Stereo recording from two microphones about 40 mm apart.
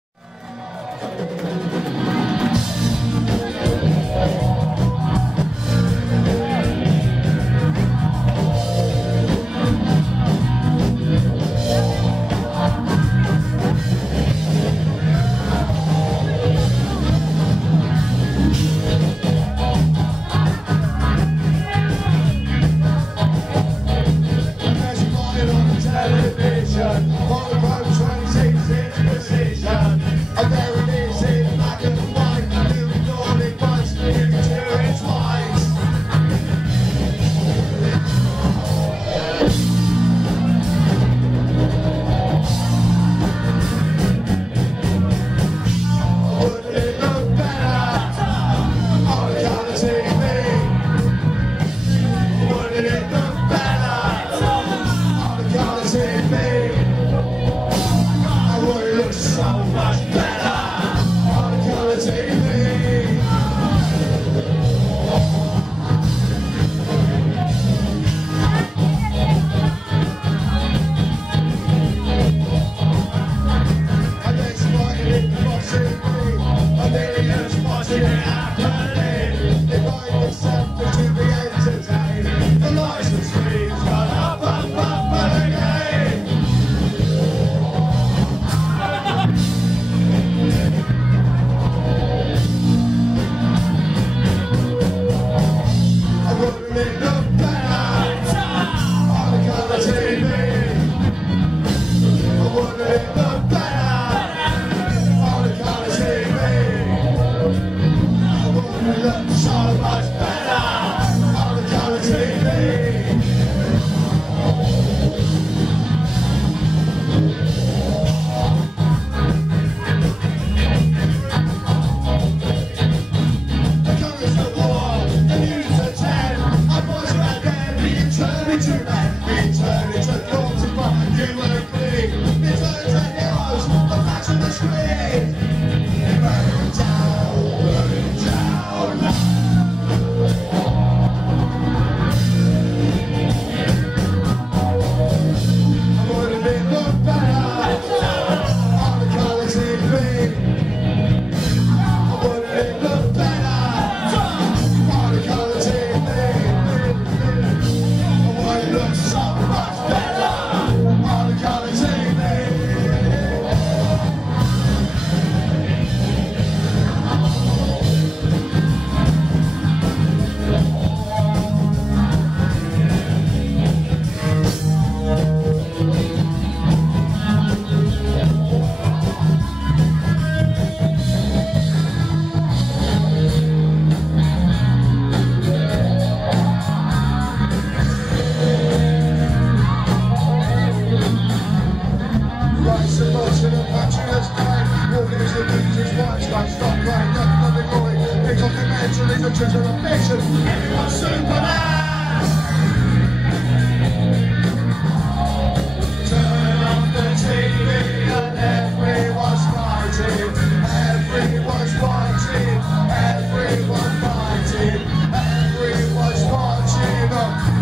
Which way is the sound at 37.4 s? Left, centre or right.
Centre.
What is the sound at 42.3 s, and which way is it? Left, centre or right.
Music, centre.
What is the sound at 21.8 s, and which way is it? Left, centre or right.
Music, centre.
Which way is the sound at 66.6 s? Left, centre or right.
Centre.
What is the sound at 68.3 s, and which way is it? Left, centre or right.
Music, centre.